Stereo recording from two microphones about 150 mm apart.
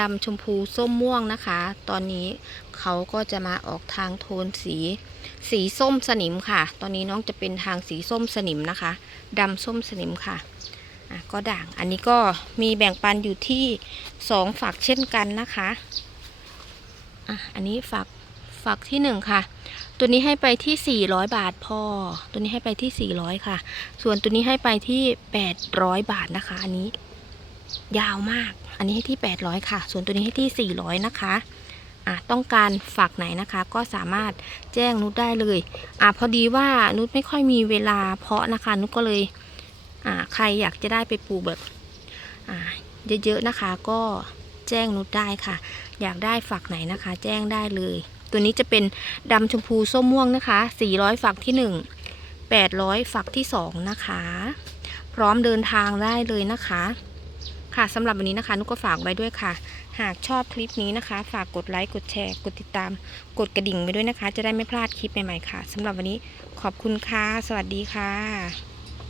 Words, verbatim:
ดำชมพูส้มม่วงนะคะตอนนี้เขาก็จะมาออกทางโทนสีสีส้มสนิมค่ะตอนนี้น้องจะเป็นทางสีส้มสนิมนะคะดำส้มสนิมค่ะอ่ะก็ด่างอันนี้ก็มีแบ่งปันอยู่ที่สองฝักเช่นกันนะคะอ่ะอันนี้ฝักฝักที่หนึ่งค่ะตัวนี้ให้ไปที่สี่ร้อยบาทพ่อตัวนี้ให้ไปที่สี่ร้อยค่ะส่วนตัวนี้ให้ไปที่แปดร้อยบาทนะคะอันนี้ยาวมากอันนี้ให้ที่แปดร้อยค่ะส่วนตัวนี้ให้ที่สี่ร้อยนะคะอ่ะต้องการฝักไหนนะคะก็สามารถแจ้งนุชได้เลยอ่ะพอดีว่านุชไม่ค่อยมีเวลาเพาะนะคะนุชก็เลยอ่ะใครอยากจะได้ไปปลูกแบบอ่ะเยอะๆนะคะก็แจ้งนุชได้ค่ะอยากได้ฝักไหนนะคะแจ้งได้เลยตัวนี้จะเป็นดำชมพูส้มม่วงนะคะสี่ร้อยฝักที่หนึ่ง แปดร้อยฝักที่สองนะคะพร้อมเดินทางได้เลยนะคะค่ะสำหรับวันนี้นะคะนุกก็ฝากไว้ด้วยค่ะหากชอบคลิปนี้นะคะฝากกดไลค์กดแชร์กดติดตามกดกระดิ่งไปด้วยนะคะจะได้ไม่พลาดคลิปใหม่ๆค่ะสำหรับวันนี้ขอบคุณค่ะสวัสดีค่ะ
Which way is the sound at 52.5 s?
15° left (ahead or behind).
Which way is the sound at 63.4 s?
15° left (ahead or behind).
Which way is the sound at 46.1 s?
10° left (ahead or behind).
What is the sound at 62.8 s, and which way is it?
Speech, 5° right (ahead or behind).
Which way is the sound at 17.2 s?
5° left (ahead or behind).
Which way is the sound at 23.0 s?
15° right (ahead or behind).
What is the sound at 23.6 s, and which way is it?
A woman's voice, centre (ahead or behind).